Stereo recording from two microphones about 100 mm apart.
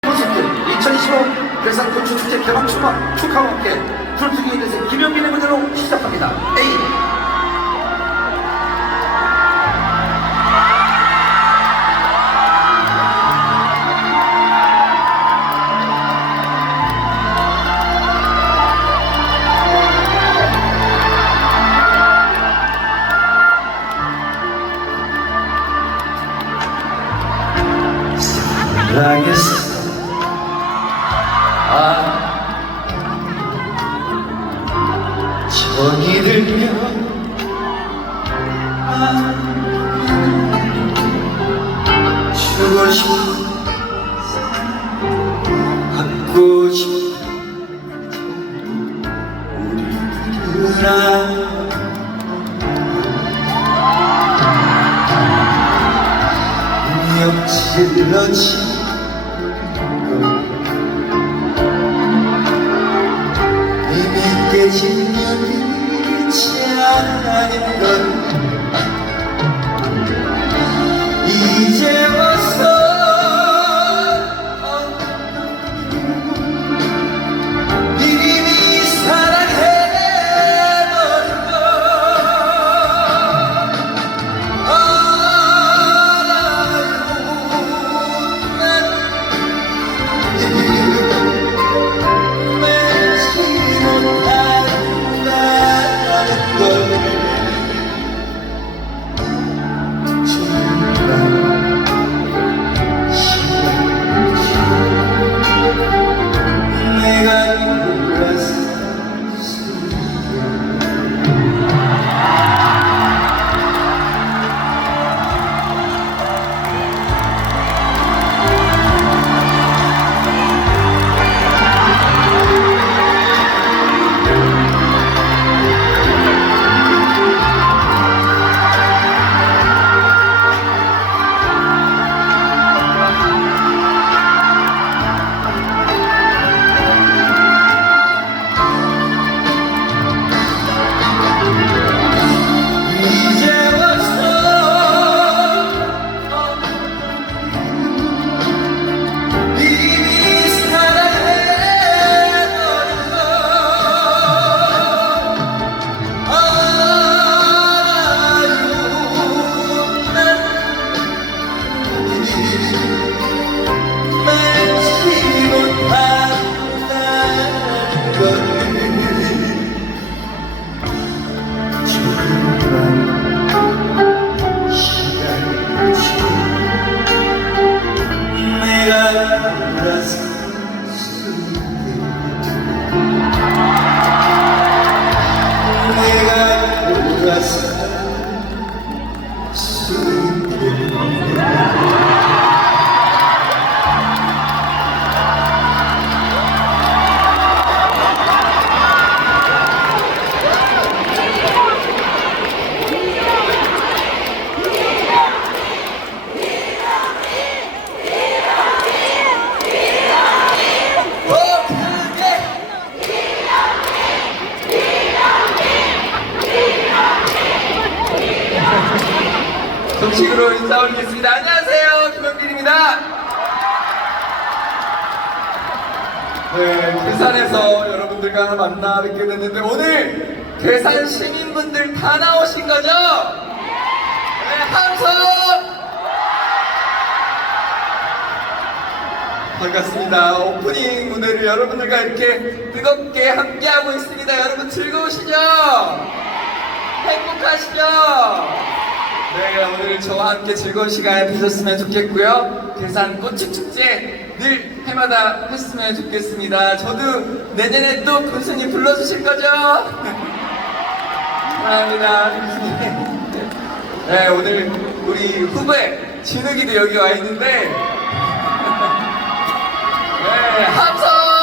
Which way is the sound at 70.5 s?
40° right (ahead or behind).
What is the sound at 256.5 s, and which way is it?
A man's voice, 40° right (ahead or behind).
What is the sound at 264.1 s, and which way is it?
A man's voice, 40° right (ahead or behind).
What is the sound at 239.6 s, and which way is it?
Speech, 40° right (ahead or behind).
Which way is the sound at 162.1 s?
40° right (ahead or behind).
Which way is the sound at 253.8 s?
35° right (ahead or behind).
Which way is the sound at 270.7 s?
40° right (ahead or behind).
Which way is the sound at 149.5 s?
40° right (ahead or behind).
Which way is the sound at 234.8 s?
40° right (ahead or behind).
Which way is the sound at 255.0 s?
40° right (ahead or behind).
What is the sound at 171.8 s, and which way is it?
Music, 30° right (ahead or behind).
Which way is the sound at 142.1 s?
45° right (ahead or behind).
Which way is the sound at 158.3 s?
40° right (ahead or behind).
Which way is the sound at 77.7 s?
40° right (ahead or behind).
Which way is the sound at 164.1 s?
40° right (ahead or behind).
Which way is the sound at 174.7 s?
35° right (ahead or behind).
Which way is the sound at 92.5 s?
45° right (ahead or behind).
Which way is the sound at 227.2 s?
40° right (ahead or behind).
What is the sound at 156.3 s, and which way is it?
Music, 40° right (ahead or behind).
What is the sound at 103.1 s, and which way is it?
Music, 40° right (ahead or behind).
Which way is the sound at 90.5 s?
40° right (ahead or behind).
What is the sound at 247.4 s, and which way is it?
Speech, 40° right (ahead or behind).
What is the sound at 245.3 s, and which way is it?
Speech, 40° right (ahead or behind).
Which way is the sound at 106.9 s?
40° right (ahead or behind).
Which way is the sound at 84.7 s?
40° right (ahead or behind).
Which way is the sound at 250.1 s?
40° right (ahead or behind).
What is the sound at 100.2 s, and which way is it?
Music, 40° right (ahead or behind).